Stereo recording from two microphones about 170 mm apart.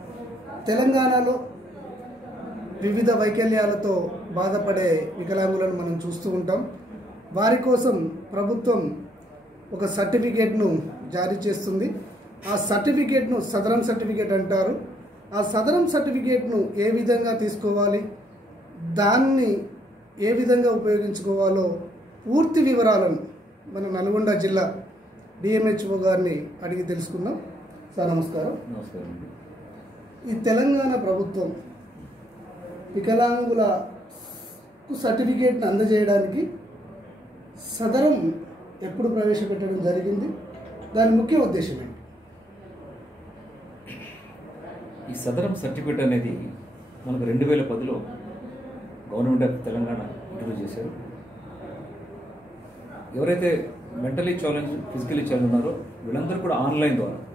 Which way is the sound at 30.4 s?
20° right (ahead or behind).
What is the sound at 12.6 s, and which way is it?
A woman's voice, 20° right (ahead or behind).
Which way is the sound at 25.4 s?
20° right (ahead or behind).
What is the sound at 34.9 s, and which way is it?
A man's voice, 25° right (ahead or behind).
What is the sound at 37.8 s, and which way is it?
A man's voice, 30° right (ahead or behind).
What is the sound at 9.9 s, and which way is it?
A woman's voice, 20° right (ahead or behind).